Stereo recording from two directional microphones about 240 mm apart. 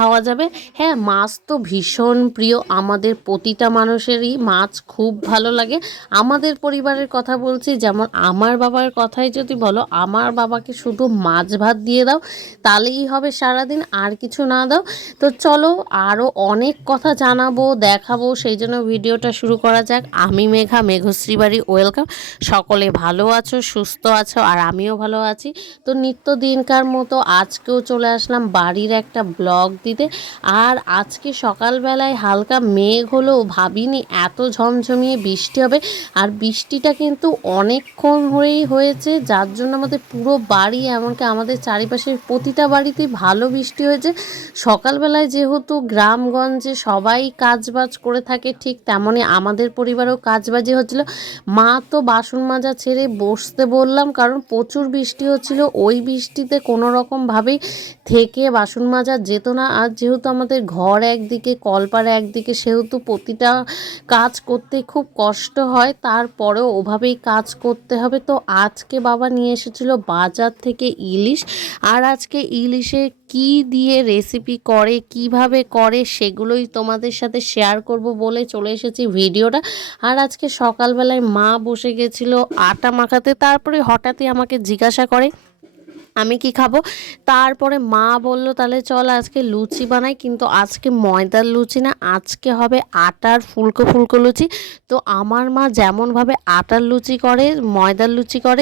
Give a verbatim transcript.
খাওয়া যাবে। হ্যাঁ, মাছ তো ভীষণ প্রিয়, আমাদের প্রতিটা মানুষেরই মাছ খুব ভালো লাগে। আমাদের পরিবারের কথা বলছি, যেমন আমার বাবার কথাই যদি বলো, আমার বাবাকে শুধু মাছ ভাত দিয়ে দাও তাহলেই হবে সারাদিন, আর কিছু না দাও। তো চলো আরও অনেক কথা জানাবো, দেখাবো, সেই জন্য ভিডিওটা শুরু করা যাক। আমি মেঘা, মেঘশ্রী বাড়ি ওয়েলকাম। সকলে ভালো আছো, সুস্থ আছো, আর আমিও ভালো আছি। তো নিত্য দিনকার মতো আজকেও চলে আসলাম বাড়ির একটা ব্লগ দিতে। আর আজকে সকালবেলায় হালকা মেঘ হলেও ভাবিনি এত ঝমঝমিয়ে বৃষ্টি হবে। আর বৃষ্টিটা কিন্তু অনেকক্ষণ হয়েই হয়েছে, যার জন্য আমাদের পুরো বাড়ি, এমনকি আমাদের চারিপাশের প্রতিটা বাড়িতেই ভালো বৃষ্টি হয়েছে। সকালবেলায় যেহেতু গ্রামগঞ্জে সবাই কাজবাজ করে থাকে, ঠিক তেমনই আমাদের পরিবারেও কাজবাজি হচ্ছিল। মা তো বাসন মাজা ছেড়ে বসতে বললাম, কারণ প্রচুর বৃষ্টি হচ্ছিল। ওই বৃষ্টিতে কোনো রকমভাবেই থেকে বাসন মাজা যেত না। আর যেহেতু আমাদের ঘর একদিকে, কলপাড়া একদিকে, সেহেতু প্রতিটা কাজ করতে খুব কষ্ট হয়, তারপরেও ওভাবেই কাজ করতে হবে। তো আজকে বাবা নিয়ে এসেছিল বাজার থেকে ইলিশ, আর আজকে ইলিশের কি দিয়ে রেসিপি করে, কিভাবে করে, সেগুলোই তোমাদের সাথে শেয়ার করব বলে চলে এসেছি ভিডিওটা। আর আজকে সকালবেলায় মা বসে গেছিলো আটা মাখাতে, তারপরে হঠাৎই আমাকে জিজ্ঞাসা করে আমি কি খাবো। তারপরে মা বলল তাহলে চল আজকে লুচি বানাই, কিন্তু আজকে ময়দার লুচি না, আজকে হবে আটার ফুলকো ফুলকো লুচি। তো আমার মা যেমনভাবে আটার লুচি করে, ময়দার লুচি করে,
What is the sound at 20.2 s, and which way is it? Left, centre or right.
Speech, right.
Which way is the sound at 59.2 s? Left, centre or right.
Centre.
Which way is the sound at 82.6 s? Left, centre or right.
Right.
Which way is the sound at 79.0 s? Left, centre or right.
Centre.